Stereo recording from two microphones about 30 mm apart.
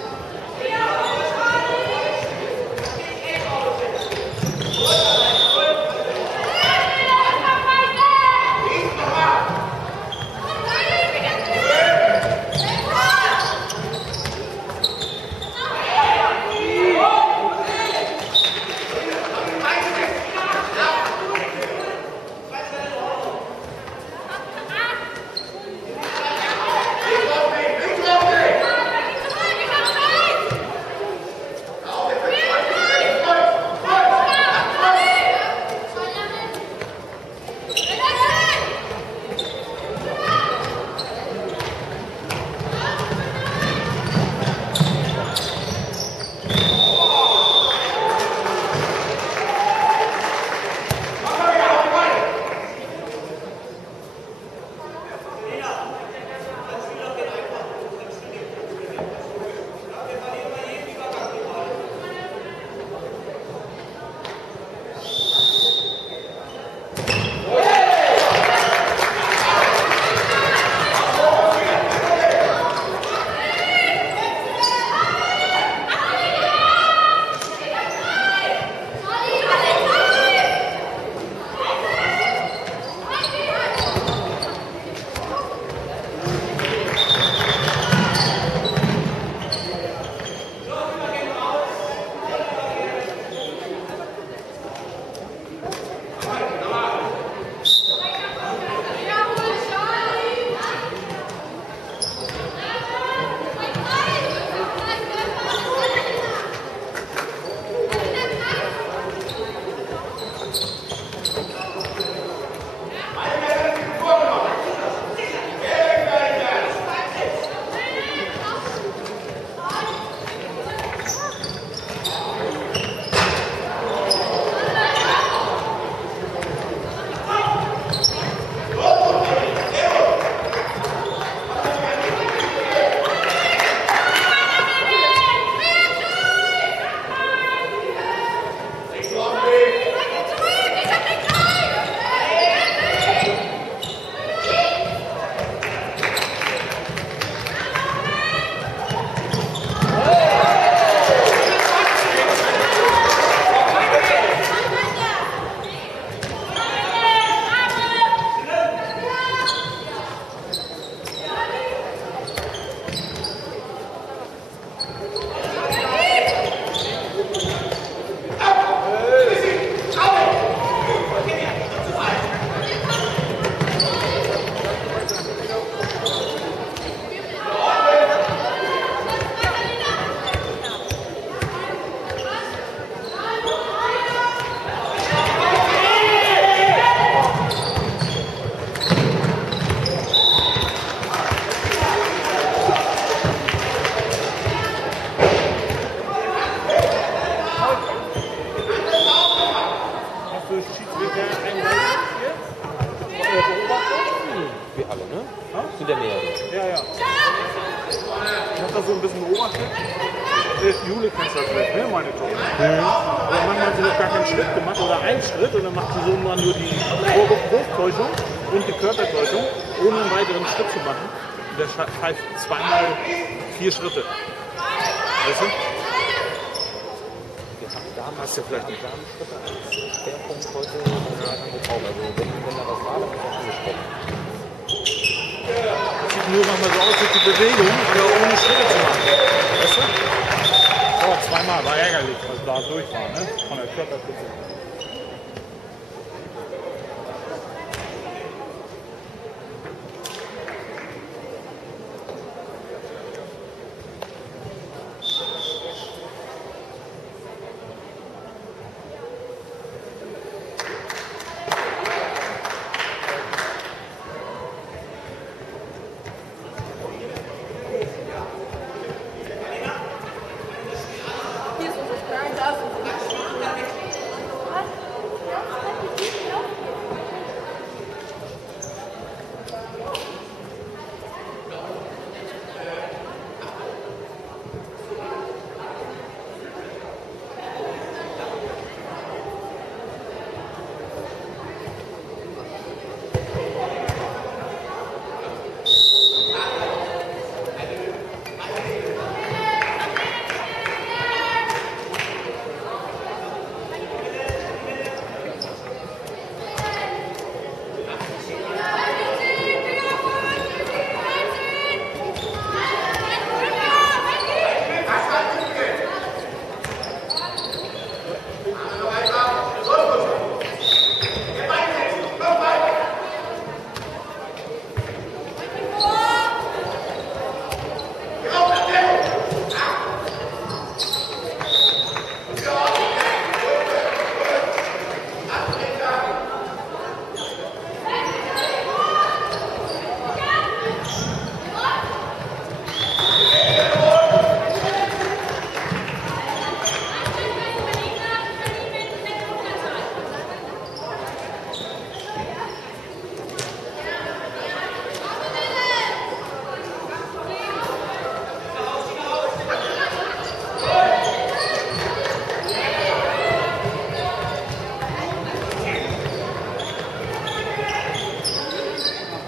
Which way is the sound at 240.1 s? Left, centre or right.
Centre.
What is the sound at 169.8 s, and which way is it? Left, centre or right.
Basketball bounce, centre.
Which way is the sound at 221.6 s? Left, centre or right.
Left.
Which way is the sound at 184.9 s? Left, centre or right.
Centre.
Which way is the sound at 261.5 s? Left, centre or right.
Right.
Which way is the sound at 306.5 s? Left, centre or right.
Centre.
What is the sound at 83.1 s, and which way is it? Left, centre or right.
Basketball bounce, centre.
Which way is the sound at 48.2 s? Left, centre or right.
Centre.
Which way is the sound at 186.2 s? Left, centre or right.
Left.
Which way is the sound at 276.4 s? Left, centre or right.
Centre.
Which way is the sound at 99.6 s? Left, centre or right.
Centre.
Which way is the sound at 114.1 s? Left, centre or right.
Right.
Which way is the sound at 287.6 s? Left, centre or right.
Centre.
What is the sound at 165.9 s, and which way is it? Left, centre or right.
Basketball bounce, centre.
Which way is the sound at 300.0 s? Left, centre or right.
Centre.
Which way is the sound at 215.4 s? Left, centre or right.
Left.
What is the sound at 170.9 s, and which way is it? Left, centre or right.
Clip-clop, centre.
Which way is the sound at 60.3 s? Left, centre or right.
Centre.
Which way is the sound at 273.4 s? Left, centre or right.
Centre.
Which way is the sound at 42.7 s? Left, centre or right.
Centre.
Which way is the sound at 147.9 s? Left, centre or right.
Left.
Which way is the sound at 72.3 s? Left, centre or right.
Centre.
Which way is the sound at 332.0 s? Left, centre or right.
Centre.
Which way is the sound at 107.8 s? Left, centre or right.
Centre.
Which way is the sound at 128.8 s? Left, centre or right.
Centre.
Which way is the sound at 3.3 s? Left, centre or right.
Centre.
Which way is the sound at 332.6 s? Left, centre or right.
Centre.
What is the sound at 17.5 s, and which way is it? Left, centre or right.
Basketball bounce, left.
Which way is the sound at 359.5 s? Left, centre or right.
Centre.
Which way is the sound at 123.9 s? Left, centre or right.
Centre.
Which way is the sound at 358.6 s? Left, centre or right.
Centre.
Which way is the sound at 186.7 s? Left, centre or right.
Centre.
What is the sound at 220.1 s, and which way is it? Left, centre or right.
Speech, left.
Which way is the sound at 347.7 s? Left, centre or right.
Centre.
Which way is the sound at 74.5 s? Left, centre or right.
Centre.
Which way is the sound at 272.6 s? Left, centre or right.
Centre.